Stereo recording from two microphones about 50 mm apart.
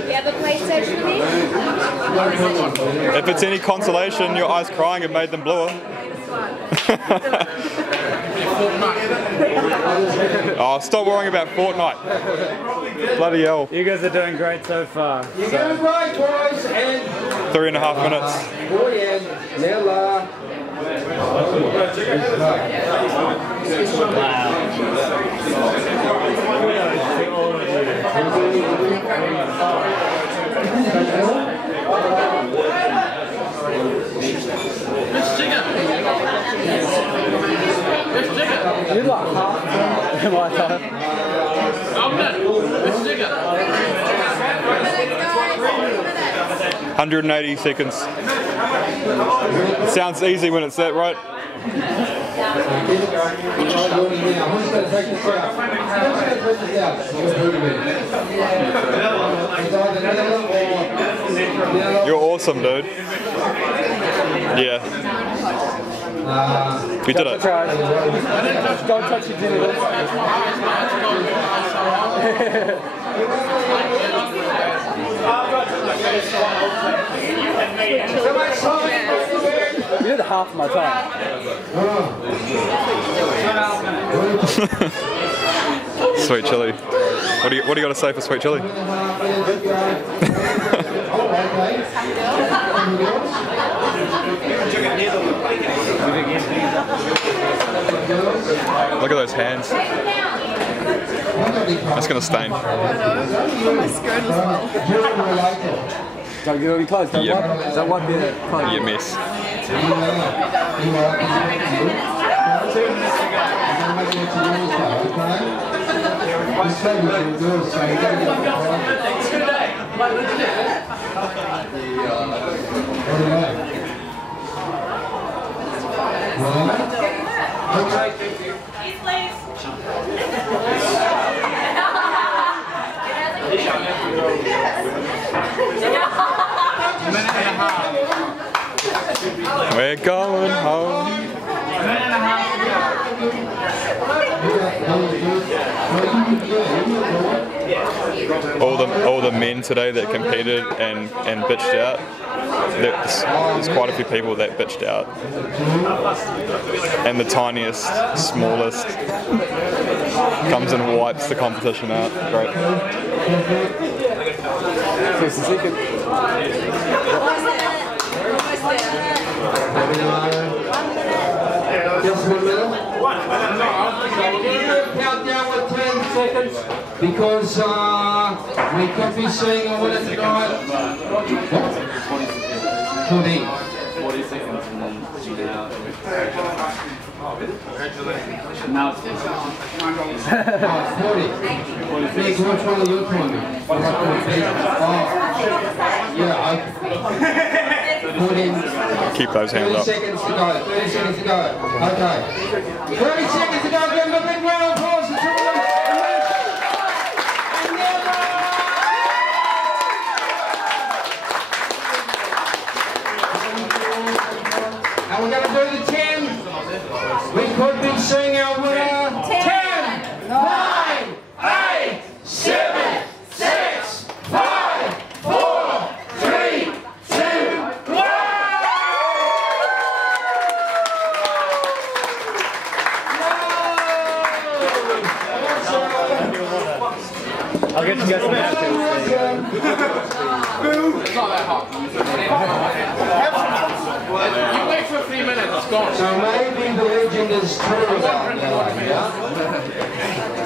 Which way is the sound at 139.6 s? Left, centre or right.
Centre.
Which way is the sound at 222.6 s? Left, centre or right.
Centre.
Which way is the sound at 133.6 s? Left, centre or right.
Centre.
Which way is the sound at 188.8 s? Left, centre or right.
Centre.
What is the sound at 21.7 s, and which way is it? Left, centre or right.
A man's voice, centre.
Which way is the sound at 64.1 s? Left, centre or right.
Centre.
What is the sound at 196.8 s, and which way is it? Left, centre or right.
A man's voice, centre.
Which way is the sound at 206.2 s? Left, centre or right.
Centre.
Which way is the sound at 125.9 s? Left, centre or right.
Centre.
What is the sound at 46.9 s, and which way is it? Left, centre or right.
A man's voice, centre.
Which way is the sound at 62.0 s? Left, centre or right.
Centre.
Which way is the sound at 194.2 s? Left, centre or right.
Centre.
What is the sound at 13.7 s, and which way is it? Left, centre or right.
Speech, right.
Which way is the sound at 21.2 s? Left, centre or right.
Centre.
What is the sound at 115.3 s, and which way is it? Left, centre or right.
Chatter, centre.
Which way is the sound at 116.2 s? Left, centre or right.
Centre.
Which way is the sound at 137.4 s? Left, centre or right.
Left.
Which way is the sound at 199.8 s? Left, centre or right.
Left.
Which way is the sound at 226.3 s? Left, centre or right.
Centre.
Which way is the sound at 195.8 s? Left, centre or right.
Left.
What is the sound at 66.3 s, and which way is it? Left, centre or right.
A man's voice, right.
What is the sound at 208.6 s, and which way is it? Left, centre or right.
Applause, centre.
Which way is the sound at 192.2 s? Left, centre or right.
Centre.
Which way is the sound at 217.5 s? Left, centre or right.
Centre.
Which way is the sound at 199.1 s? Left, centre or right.
Centre.